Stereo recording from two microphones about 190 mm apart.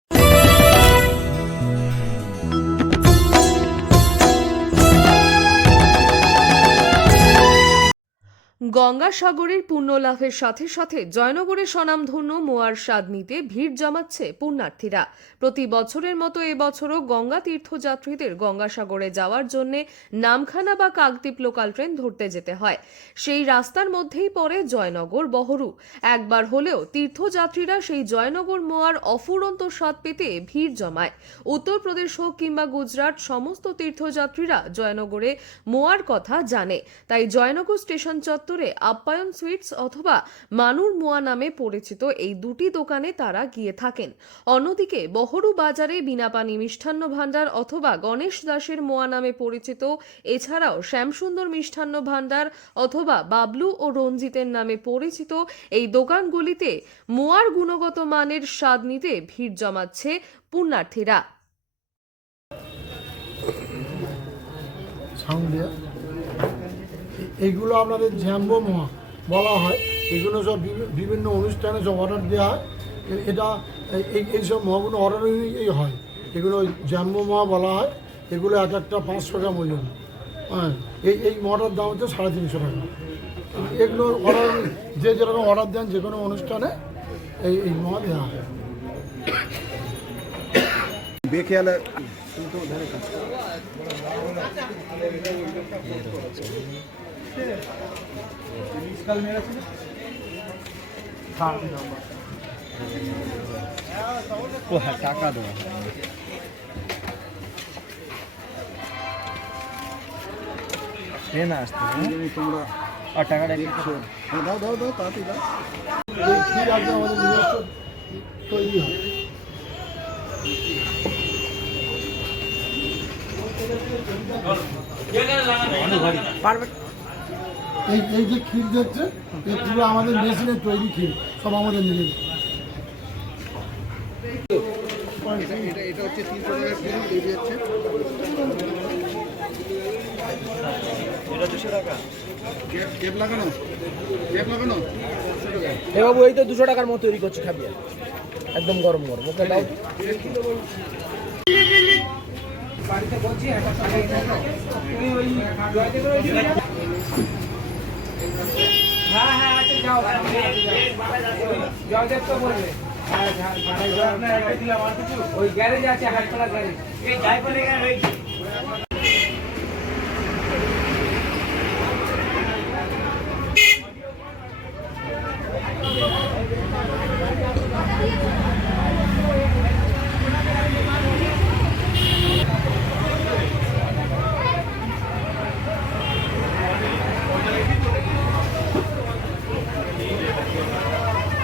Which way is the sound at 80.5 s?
10° right (ahead or behind).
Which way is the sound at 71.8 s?
10° right (ahead or behind).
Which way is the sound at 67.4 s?
5° right (ahead or behind).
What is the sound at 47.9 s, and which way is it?
Speech, 55° right (ahead or behind).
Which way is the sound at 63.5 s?
75° right (ahead or behind).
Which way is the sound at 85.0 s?
Centre (ahead or behind).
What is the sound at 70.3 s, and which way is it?
A man's voice, 10° right (ahead or behind).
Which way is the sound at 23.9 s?
55° right (ahead or behind).